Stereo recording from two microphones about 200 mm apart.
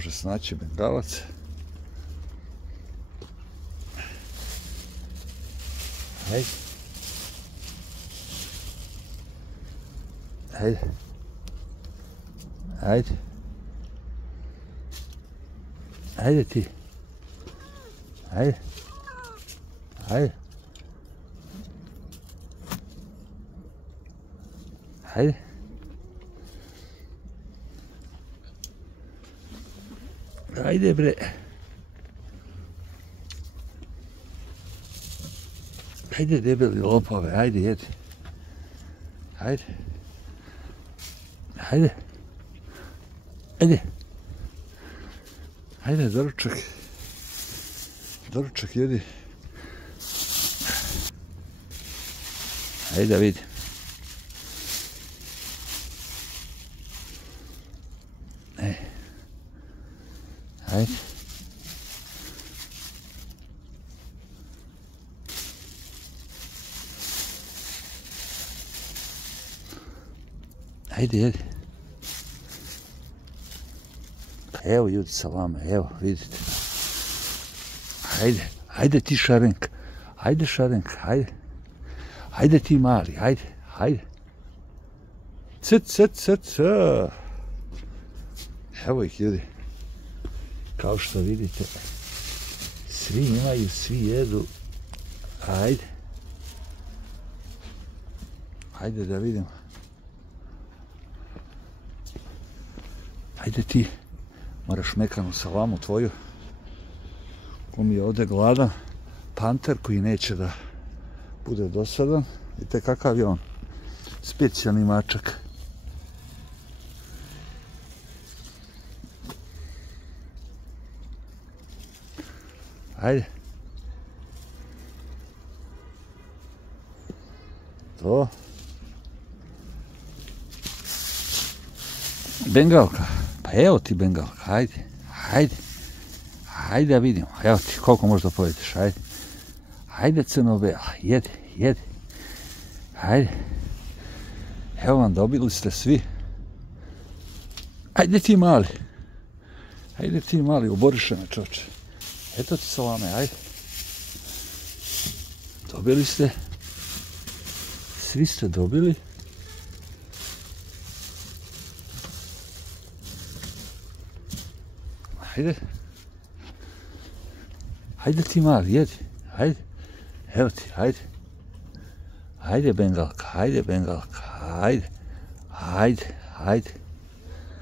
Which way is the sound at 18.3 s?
15° right (ahead or behind).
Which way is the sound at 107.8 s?
45° left (ahead or behind).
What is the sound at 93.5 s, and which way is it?
Speech, 45° right (ahead or behind).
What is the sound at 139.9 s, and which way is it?
Speech, 5° right (ahead or behind).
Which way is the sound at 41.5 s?
10° right (ahead or behind).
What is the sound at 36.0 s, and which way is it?
Speech, 45° right (ahead or behind).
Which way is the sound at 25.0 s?
10° right (ahead or behind).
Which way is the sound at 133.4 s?
5° left (ahead or behind).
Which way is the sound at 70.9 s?
Centre (ahead or behind).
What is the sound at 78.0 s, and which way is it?
Speech, 5° right (ahead or behind).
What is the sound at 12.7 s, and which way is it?
Speech, 15° right (ahead or behind).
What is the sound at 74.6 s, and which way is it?
Speech, 15° right (ahead or behind).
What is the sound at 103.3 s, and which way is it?
Speech, 10° left (ahead or behind).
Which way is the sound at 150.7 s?
35° right (ahead or behind).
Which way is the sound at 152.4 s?
10° left (ahead or behind).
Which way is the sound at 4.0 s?
30° right (ahead or behind).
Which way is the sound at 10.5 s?
15° right (ahead or behind).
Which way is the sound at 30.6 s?
45° right (ahead or behind).